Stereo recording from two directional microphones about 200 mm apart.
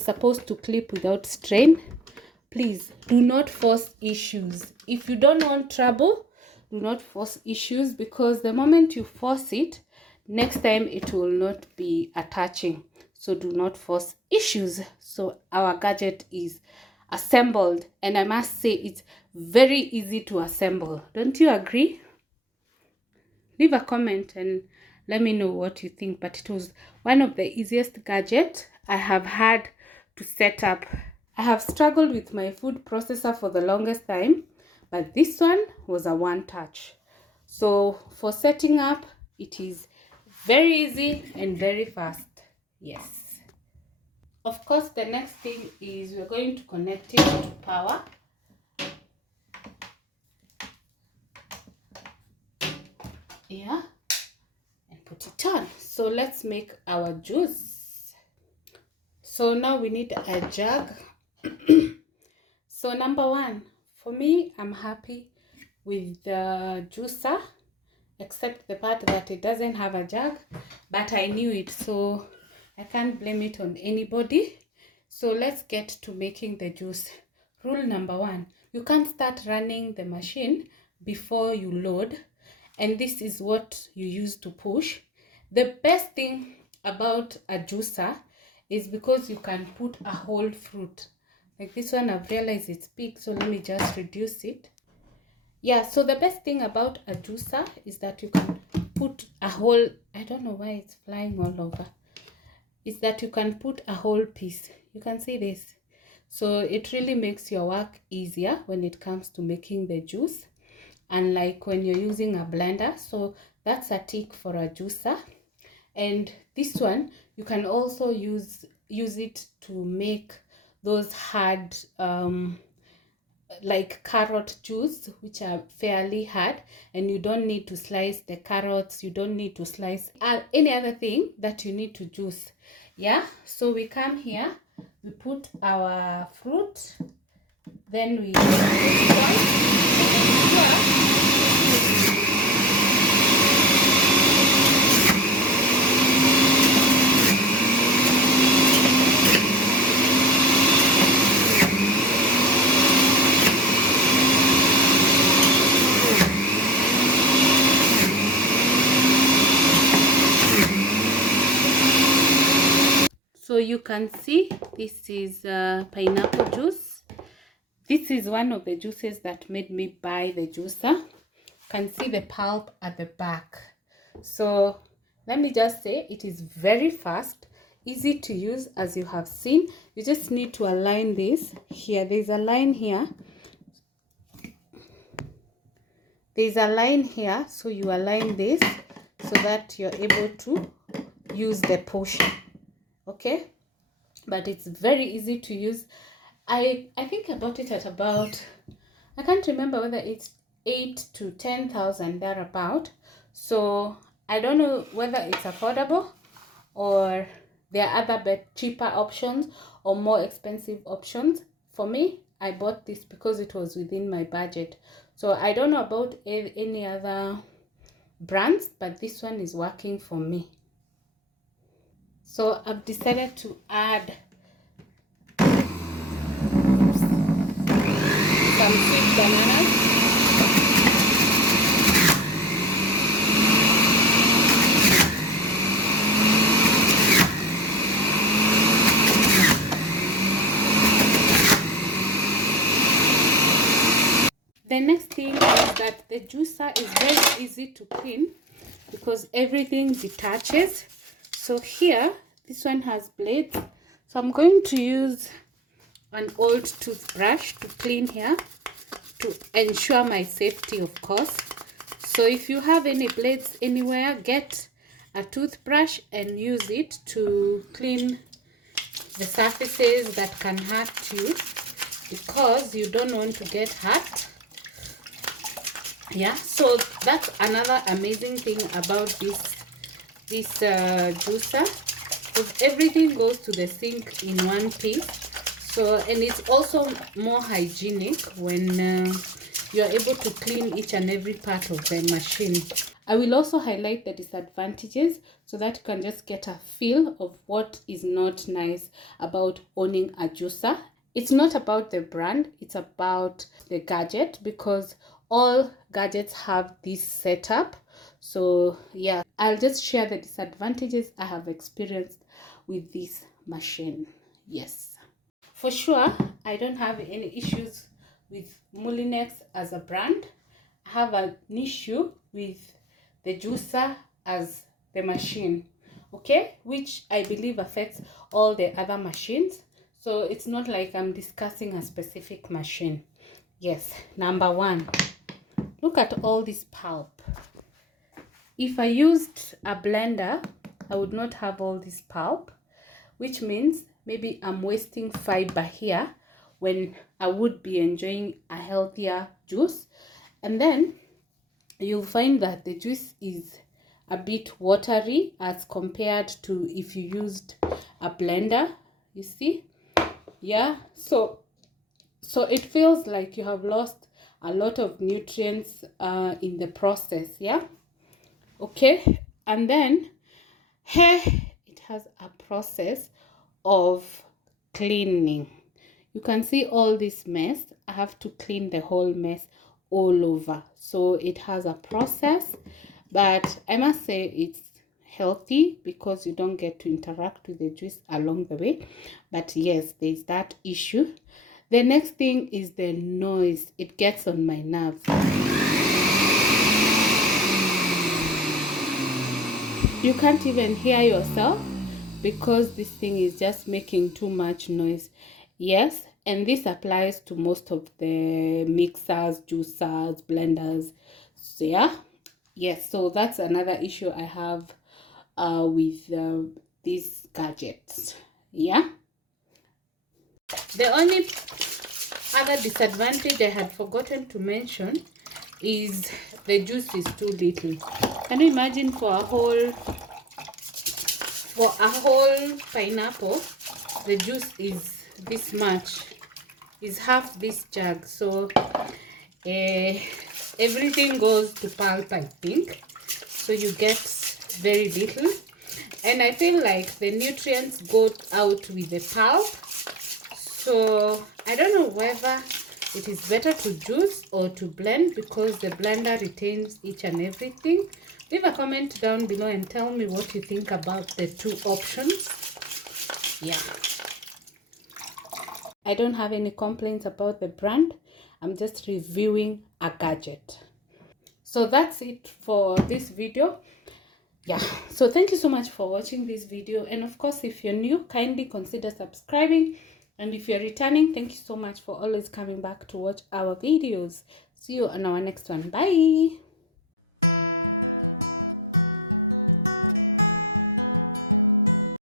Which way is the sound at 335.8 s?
35° left (ahead or behind).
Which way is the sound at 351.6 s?
15° left (ahead or behind).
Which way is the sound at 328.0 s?
35° left (ahead or behind).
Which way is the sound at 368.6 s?
25° left (ahead or behind).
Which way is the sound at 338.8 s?
15° left (ahead or behind).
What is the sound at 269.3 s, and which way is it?
Speech, 60° right (ahead or behind).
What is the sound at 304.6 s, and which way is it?
Speech, 20° left (ahead or behind).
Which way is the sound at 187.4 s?
15° left (ahead or behind).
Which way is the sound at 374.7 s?
35° left (ahead or behind).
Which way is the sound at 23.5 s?
5° right (ahead or behind).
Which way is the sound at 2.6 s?
15° right (ahead or behind).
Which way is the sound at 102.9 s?
40° left (ahead or behind).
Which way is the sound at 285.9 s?
55° right (ahead or behind).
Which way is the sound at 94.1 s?
40° left (ahead or behind).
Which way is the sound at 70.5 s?
50° left (ahead or behind).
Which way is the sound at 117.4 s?
35° left (ahead or behind).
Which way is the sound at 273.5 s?
60° right (ahead or behind).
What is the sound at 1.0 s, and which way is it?
Speech, centre (ahead or behind).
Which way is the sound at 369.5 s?
35° left (ahead or behind).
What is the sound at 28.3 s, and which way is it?
Speech, 10° left (ahead or behind).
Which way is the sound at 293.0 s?
20° left (ahead or behind).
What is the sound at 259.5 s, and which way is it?
Speech, 45° right (ahead or behind).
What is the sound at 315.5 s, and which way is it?
Speech, 35° left (ahead or behind).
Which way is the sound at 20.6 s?
5° right (ahead or behind).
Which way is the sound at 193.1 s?
15° left (ahead or behind).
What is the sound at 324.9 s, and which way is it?
Speech, 35° left (ahead or behind).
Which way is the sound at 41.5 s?
15° left (ahead or behind).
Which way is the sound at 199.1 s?
20° left (ahead or behind).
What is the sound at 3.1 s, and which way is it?
Speech, 45° right (ahead or behind).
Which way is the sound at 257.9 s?
45° right (ahead or behind).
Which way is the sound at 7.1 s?
20° left (ahead or behind).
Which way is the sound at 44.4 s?
45° left (ahead or behind).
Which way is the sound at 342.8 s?
10° left (ahead or behind).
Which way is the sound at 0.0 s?
30° right (ahead or behind).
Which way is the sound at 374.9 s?
30° left (ahead or behind).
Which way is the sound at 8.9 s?
5° left (ahead or behind).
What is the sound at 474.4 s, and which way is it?
Speech, 20° left (ahead or behind).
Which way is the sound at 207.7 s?
20° left (ahead or behind).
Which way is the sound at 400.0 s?
40° left (ahead or behind).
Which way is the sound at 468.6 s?
25° left (ahead or behind).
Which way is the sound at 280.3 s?
60° right (ahead or behind).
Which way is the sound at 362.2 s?
25° left (ahead or behind).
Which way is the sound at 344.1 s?
15° left (ahead or behind).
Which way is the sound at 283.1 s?
60° right (ahead or behind).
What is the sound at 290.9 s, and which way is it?
Speech, 60° right (ahead or behind).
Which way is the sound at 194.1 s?
15° left (ahead or behind).